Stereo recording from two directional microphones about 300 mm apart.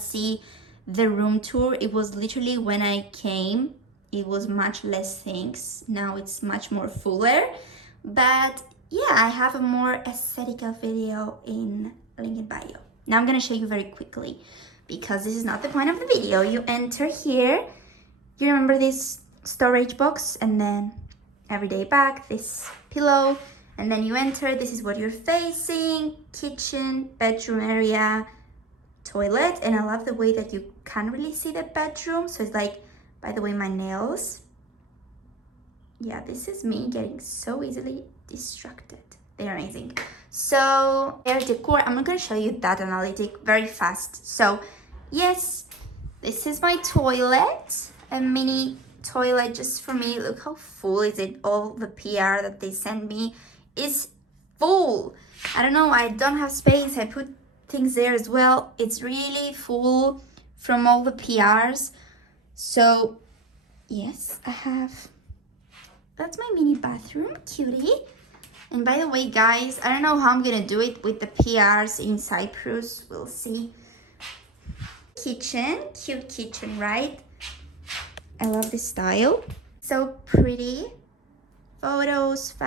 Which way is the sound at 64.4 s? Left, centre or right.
Centre.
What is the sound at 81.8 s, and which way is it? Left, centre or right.
A woman's voice, centre.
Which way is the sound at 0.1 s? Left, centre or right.
Centre.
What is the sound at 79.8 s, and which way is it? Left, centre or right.
A woman's voice, centre.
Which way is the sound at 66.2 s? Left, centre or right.
Centre.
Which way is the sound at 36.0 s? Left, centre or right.
Centre.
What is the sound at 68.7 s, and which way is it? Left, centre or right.
A woman's voice, centre.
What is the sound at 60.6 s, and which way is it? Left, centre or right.
A woman's voice, centre.